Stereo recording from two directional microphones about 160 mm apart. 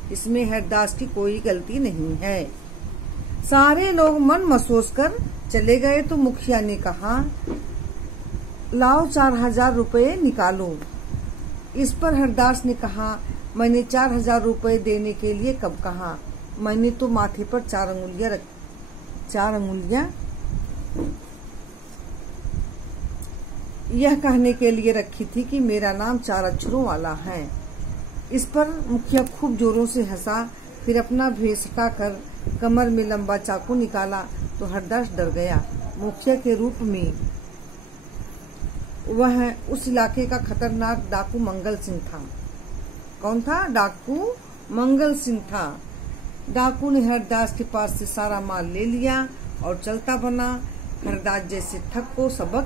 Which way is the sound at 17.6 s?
15° right (ahead or behind).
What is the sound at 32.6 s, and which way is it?
A man's voice, 20° right (ahead or behind).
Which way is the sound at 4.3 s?
20° right (ahead or behind).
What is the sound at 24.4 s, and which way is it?
Speech, 10° right (ahead or behind).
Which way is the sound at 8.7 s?
15° right (ahead or behind).